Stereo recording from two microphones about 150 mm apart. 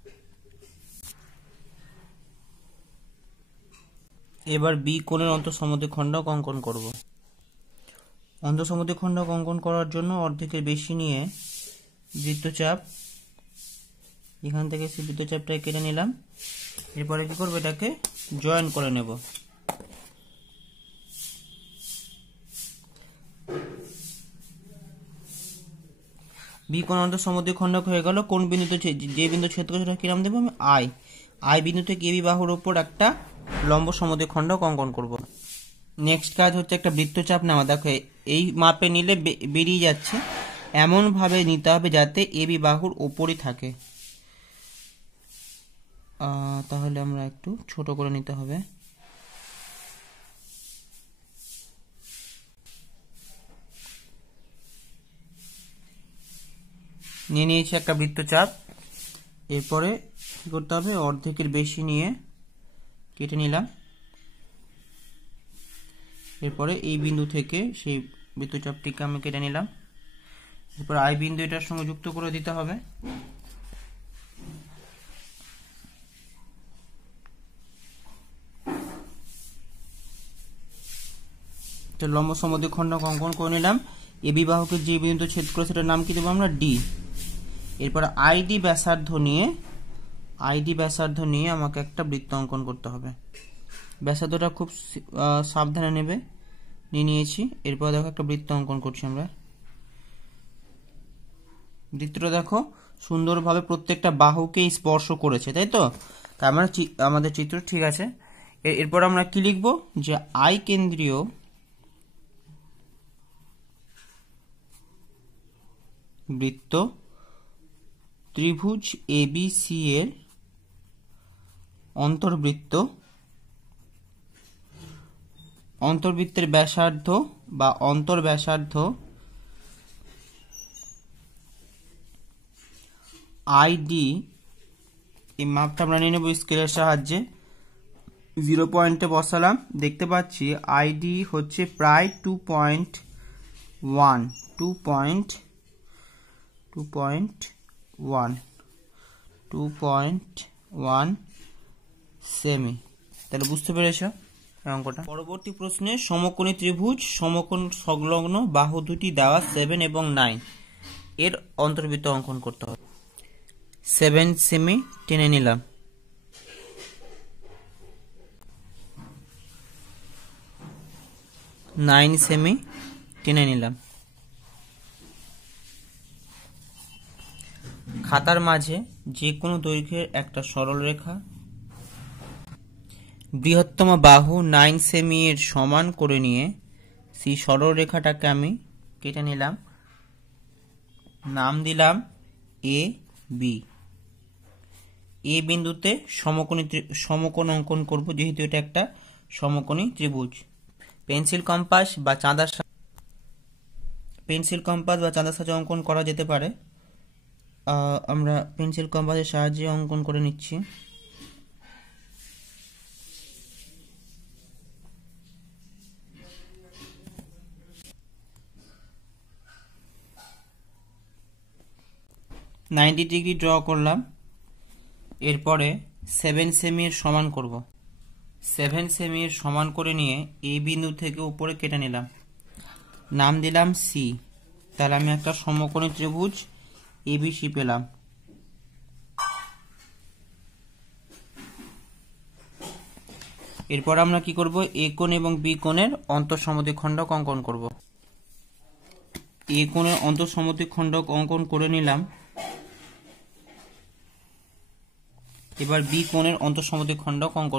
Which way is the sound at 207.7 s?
55° right (ahead or behind).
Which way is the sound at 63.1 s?
35° right (ahead or behind).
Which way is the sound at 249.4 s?
55° right (ahead or behind).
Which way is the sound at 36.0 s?
35° right (ahead or behind).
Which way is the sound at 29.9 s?
60° right (ahead or behind).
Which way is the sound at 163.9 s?
90° right.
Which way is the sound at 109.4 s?
35° right (ahead or behind).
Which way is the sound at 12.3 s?
45° right (ahead or behind).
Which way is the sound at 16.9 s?
15° right (ahead or behind).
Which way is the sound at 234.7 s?
55° right (ahead or behind).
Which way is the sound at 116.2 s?
35° right (ahead or behind).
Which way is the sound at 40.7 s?
60° right (ahead or behind).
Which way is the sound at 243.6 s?
45° right (ahead or behind).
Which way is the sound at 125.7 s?
40° right (ahead or behind).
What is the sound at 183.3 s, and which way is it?
Speech, 70° right (ahead or behind).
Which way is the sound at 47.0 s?
60° right (ahead or behind).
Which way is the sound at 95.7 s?
45° right (ahead or behind).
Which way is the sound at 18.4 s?
35° right (ahead or behind).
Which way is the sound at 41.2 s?
45° right (ahead or behind).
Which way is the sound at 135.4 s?
50° right (ahead or behind).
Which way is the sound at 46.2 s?
60° right (ahead or behind).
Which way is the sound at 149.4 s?
30° right (ahead or behind).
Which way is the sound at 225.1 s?
30° right (ahead or behind).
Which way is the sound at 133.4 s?
30° right (ahead or behind).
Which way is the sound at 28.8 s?
65° right (ahead or behind).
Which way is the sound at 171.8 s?
90° right.